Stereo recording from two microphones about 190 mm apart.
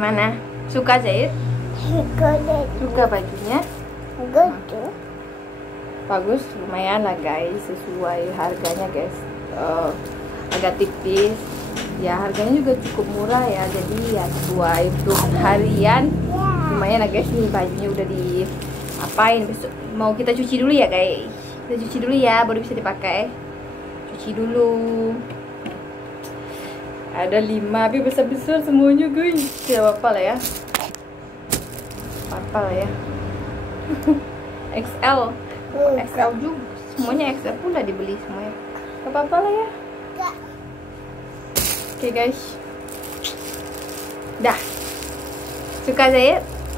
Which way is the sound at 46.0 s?
5° left (ahead or behind).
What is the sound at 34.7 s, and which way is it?
A woman's voice, 5° left (ahead or behind).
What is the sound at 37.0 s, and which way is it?
A woman's voice, 5° left (ahead or behind).